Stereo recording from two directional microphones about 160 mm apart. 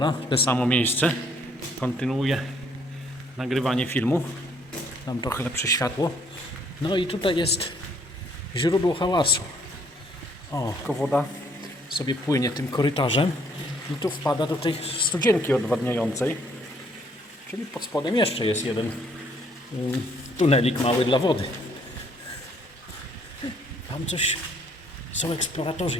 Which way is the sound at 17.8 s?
30° left (ahead or behind).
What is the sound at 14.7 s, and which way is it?
Speech, 40° left (ahead or behind).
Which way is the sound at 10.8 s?
5° left (ahead or behind).